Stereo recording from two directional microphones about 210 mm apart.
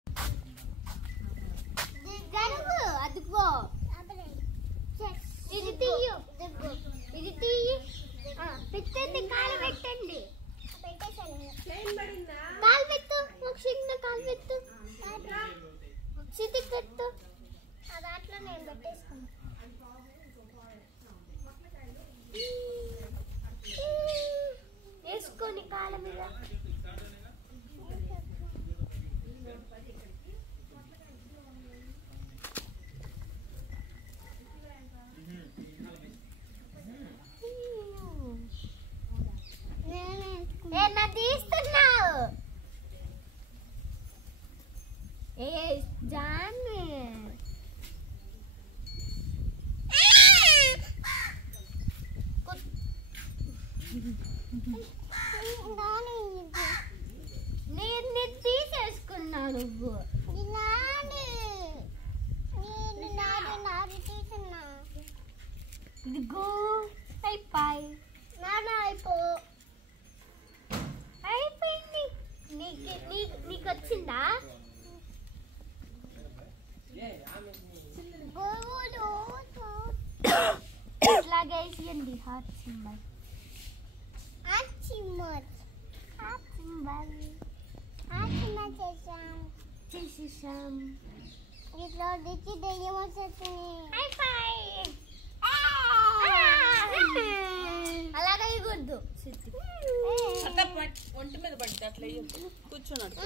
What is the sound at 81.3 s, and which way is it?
Child singing, 20° right (ahead or behind).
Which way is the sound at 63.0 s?
35° right (ahead or behind).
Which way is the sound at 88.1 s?
25° right (ahead or behind).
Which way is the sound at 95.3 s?
25° right (ahead or behind).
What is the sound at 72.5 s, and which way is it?
A child's voice, 20° right (ahead or behind).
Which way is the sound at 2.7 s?
20° right (ahead or behind).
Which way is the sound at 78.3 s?
25° right (ahead or behind).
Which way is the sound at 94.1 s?
10° right (ahead or behind).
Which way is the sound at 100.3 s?
45° right (ahead or behind).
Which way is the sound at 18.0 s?
10° right (ahead or behind).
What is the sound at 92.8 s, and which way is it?
A child's voice, 25° right (ahead or behind).